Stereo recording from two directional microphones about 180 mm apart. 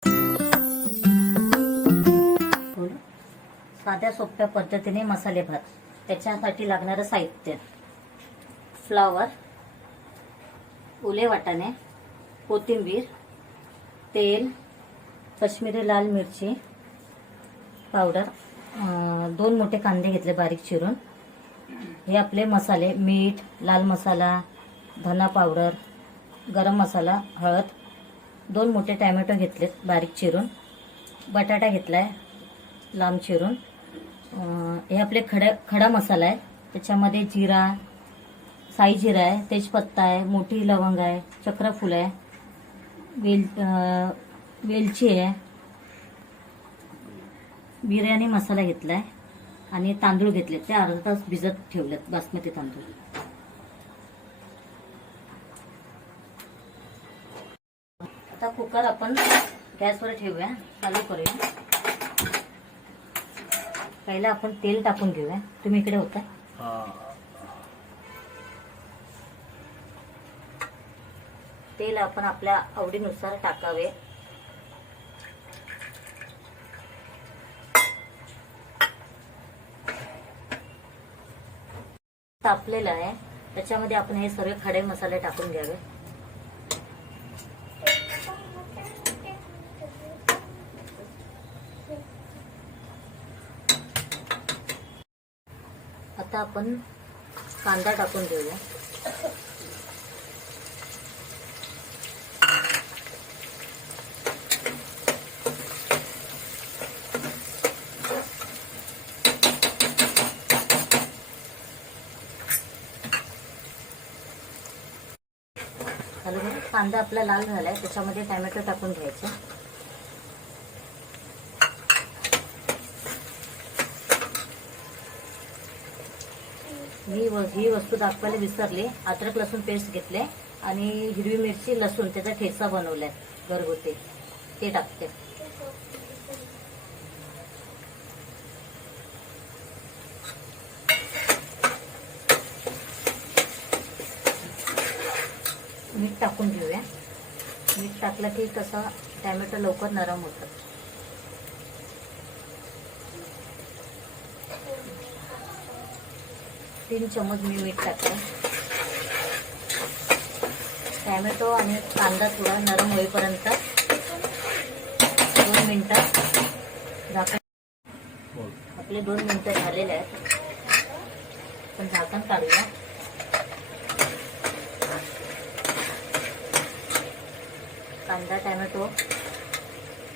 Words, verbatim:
साध्या सोप्या पद्धतीने मसाले भात. त्याच्यासाठी लागणारं साहित्य: फ्लावर, ओले वाटाणे, कोथिंबीर, तेल, काश्मीरी लाल मिरची पावडर, दोन मोठे कांदे घेतले बारीक चिरून. हे आपले मसाले: मीठ, लाल मसाला, धना पावडर, गरम मसाला, हळद. दोन मोठे टॅमॅटो घेतलेत बारीक चिरून. बटाटा घेतलाय लांब चिरून. हे आपले खडा खडा मसाला आहे. त्याच्यामध्ये जिरा, साई जिरा आहे, तेजपत्ता आहे, मोठी लवंग आहे, चक्रफूल आहे, वेल वेलची आहे, बिर्याणी मसाला घेतलाय आणि तांदूळ घेतले. ते अर्धा तास भिजत ठेवलेत, बासमती तांदूळ. आता कुकर आपण गॅसवर ठेवूया, चालू करूया. पहिला आपण तेल टाकून घेऊया. तुम्ही इकडे होता. तेल आपण आपल्या आवडीनुसार टाकावे. तापलेलं आहे. त्याच्यामध्ये आपण हे सर्व खडे मसाले टाकून घ्यावे. आता आपण कांदा टाकून घेऊया. कांदा आपला लाल झालाय. त्याच्यामध्ये टोमॅटो टाकून घ्यायचे. मी ही वस्तू दाखवायला विसरले. अद्रक लसूण पेस्ट घेतले आणि हिरवी मिरची लसूण त्याचा ठेचा बनवलाय घरगुती, ते टाकते. मीठ टाकून घेऊया. मीठ टाकलं की कसं टोमॅटो लवकर नरम होतं. तीन चम्मच मी मीठ टाकलं. टोमॅटो आणि कांदा थोडा नरम होईपर्यंत दोन मिनिटं झाकण. आपले दोन मिनिटं झालेले आहेत. पण झाकण काढूया. कांदा टोमॅटो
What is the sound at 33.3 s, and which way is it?
Speech, 65° left (ahead or behind).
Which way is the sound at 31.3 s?
60° left (ahead or behind).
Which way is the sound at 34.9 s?
65° left (ahead or behind).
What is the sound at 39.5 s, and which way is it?
Speech, 35° left (ahead or behind).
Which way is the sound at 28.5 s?
55° left (ahead or behind).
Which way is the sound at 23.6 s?
45° left (ahead or behind).